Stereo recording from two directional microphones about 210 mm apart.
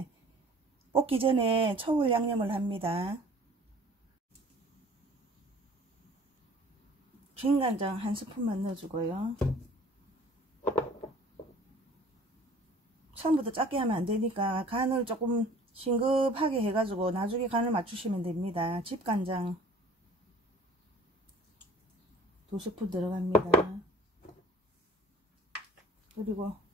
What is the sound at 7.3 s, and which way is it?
Speech, 25° right (ahead or behind).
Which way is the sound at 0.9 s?
25° right (ahead or behind).